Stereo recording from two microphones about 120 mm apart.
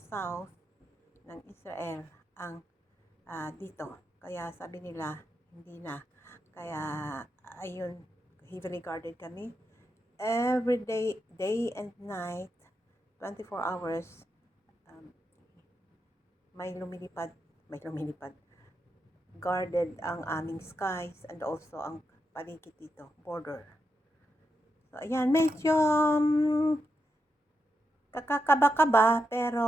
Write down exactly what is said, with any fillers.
south ng Israel ang uh, dito. Kaya sabi nila, hindi na. Kaya, ayun, heavily guarded kami. Every day, day and night, twenty-four hours, um, may lumilipad, may lumilipad. Guarded ang aming skies and also ang paligid dito, border. So, ayan, medyo um, kakakaba-kaba, pero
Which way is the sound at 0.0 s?
20° left (ahead or behind).